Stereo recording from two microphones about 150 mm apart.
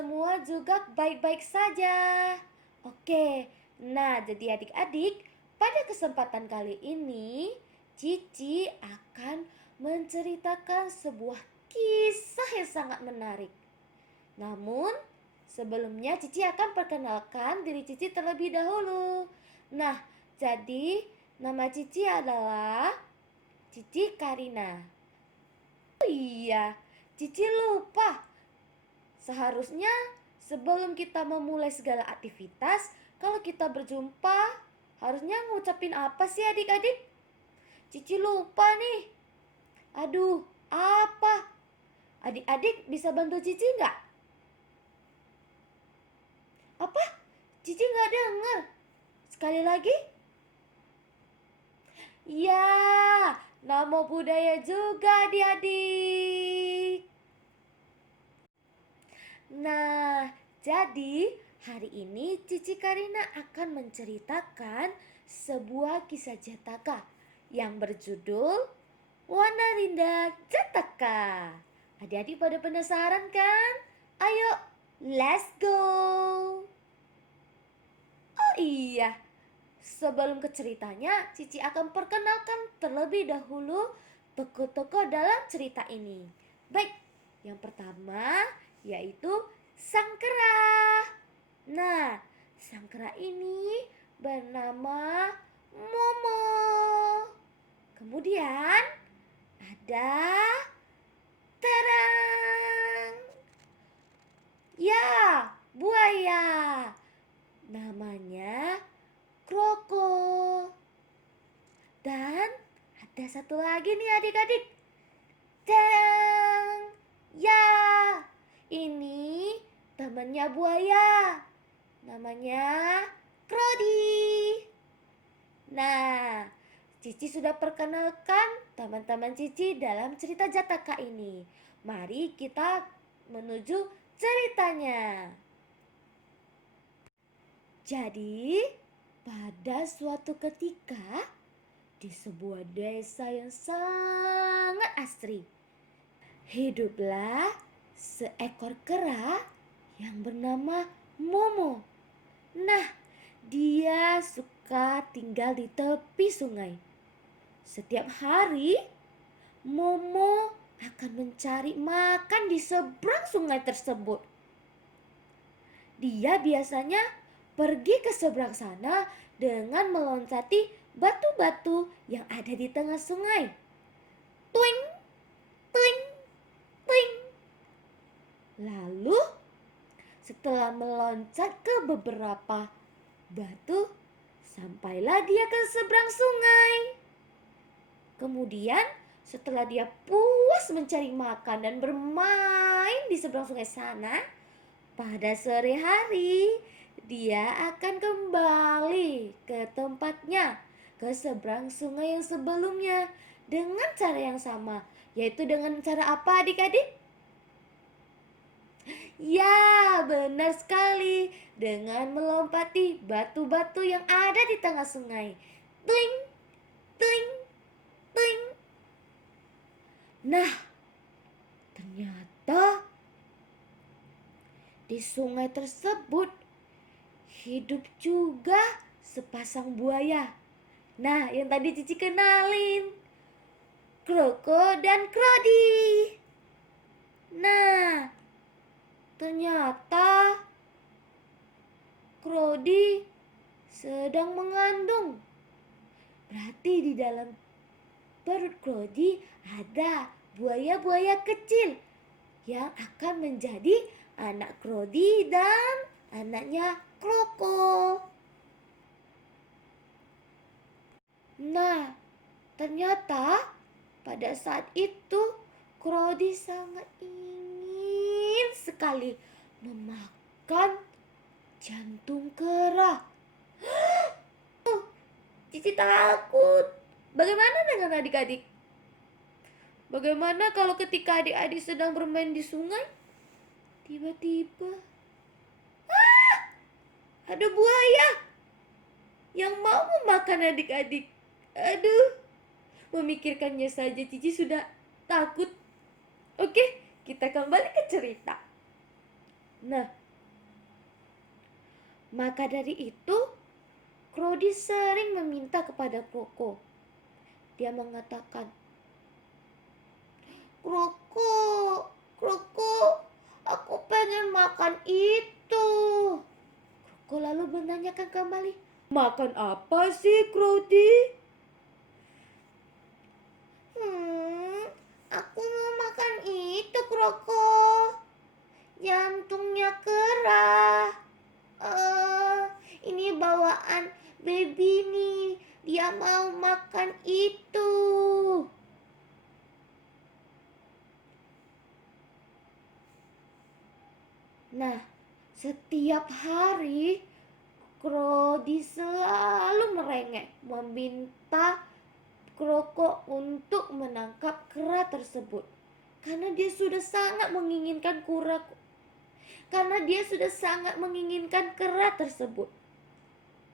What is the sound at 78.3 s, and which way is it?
A woman's voice, 60° right (ahead or behind).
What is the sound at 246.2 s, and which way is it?
A child's voice, 55° right (ahead or behind).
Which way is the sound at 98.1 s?
60° right (ahead or behind).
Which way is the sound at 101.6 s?
60° right (ahead or behind).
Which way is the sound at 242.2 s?
55° right (ahead or behind).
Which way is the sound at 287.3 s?
60° right (ahead or behind).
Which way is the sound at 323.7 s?
55° right (ahead or behind).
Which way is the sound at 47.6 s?
55° right (ahead or behind).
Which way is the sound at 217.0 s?
60° right (ahead or behind).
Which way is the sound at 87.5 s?
60° right (ahead or behind).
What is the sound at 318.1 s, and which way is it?
Speech, 60° right (ahead or behind).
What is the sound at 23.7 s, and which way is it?
A woman's voice, 55° right (ahead or behind).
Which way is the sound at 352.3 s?
55° right (ahead or behind).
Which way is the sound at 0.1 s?
55° right (ahead or behind).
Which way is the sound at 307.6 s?
55° right (ahead or behind).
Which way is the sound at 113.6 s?
60° right (ahead or behind).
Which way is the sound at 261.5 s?
60° right (ahead or behind).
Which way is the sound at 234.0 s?
60° right (ahead or behind).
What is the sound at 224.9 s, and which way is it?
Child singing, 60° right (ahead or behind).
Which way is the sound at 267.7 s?
55° right (ahead or behind).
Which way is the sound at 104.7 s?
60° right (ahead or behind).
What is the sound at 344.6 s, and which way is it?
Speech, 55° right (ahead or behind).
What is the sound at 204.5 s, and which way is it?
Speech, 60° right (ahead or behind).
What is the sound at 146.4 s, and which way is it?
A woman's voice, 55° right (ahead or behind).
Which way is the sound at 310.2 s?
55° right (ahead or behind).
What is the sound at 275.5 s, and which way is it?
A woman's voice, 65° right (ahead or behind).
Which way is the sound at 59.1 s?
60° right (ahead or behind).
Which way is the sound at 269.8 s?
60° right (ahead or behind).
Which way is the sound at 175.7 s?
55° right (ahead or behind).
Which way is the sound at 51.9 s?
50° right (ahead or behind).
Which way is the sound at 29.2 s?
55° right (ahead or behind).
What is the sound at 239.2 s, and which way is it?
A child's voice, 55° right (ahead or behind).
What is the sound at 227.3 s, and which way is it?
A child's voice, 55° right (ahead or behind).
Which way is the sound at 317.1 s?
60° right (ahead or behind).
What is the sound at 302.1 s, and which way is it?
A woman's voice, 60° right (ahead or behind).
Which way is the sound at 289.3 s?
60° right (ahead or behind).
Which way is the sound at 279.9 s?
60° right (ahead or behind).